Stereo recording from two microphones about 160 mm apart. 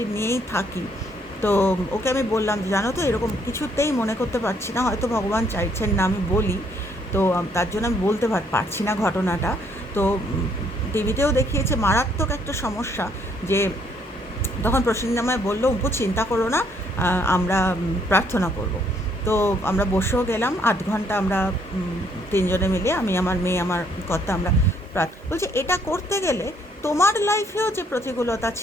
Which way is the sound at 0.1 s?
15° left (ahead or behind).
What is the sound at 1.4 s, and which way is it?
Speech, 15° left (ahead or behind).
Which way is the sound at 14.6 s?
15° left (ahead or behind).